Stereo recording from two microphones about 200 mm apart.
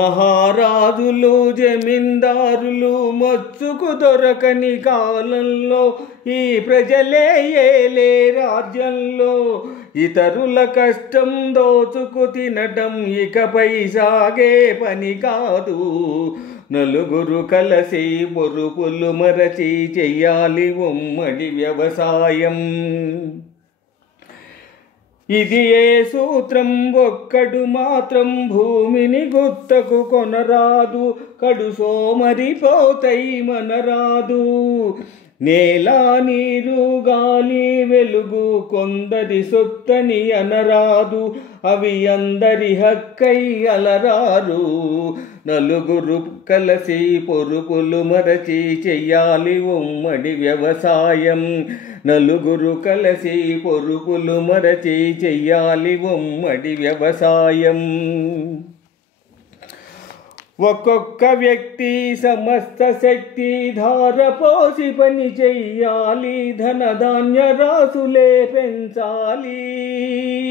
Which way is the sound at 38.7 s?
55° left (ahead or behind).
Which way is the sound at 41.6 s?
60° left (ahead or behind).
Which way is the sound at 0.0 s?
45° left (ahead or behind).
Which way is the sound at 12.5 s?
45° left (ahead or behind).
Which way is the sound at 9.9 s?
45° left (ahead or behind).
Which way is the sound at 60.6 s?
45° left (ahead or behind).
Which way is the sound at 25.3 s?
45° left (ahead or behind).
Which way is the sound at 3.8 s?
40° left (ahead or behind).